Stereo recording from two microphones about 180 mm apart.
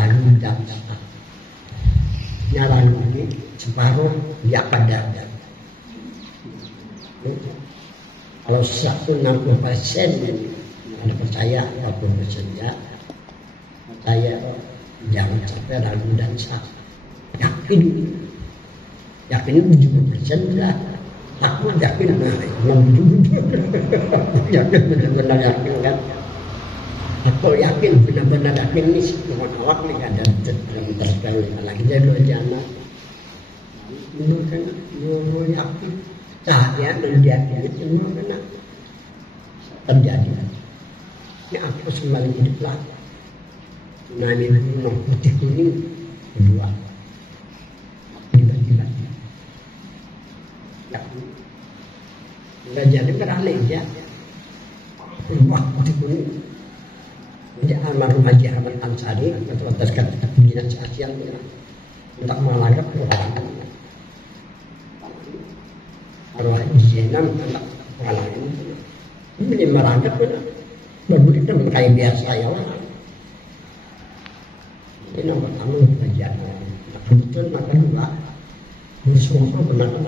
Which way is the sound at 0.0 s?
50° right (ahead or behind).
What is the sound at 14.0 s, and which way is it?
A man's voice, 55° right (ahead or behind).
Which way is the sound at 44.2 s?
55° right (ahead or behind).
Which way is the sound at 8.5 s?
55° right (ahead or behind).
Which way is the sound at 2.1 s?
50° right (ahead or behind).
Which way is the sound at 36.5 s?
55° right (ahead or behind).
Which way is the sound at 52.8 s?
55° right (ahead or behind).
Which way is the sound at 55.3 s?
50° right (ahead or behind).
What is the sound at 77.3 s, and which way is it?
A man's voice, 50° right (ahead or behind).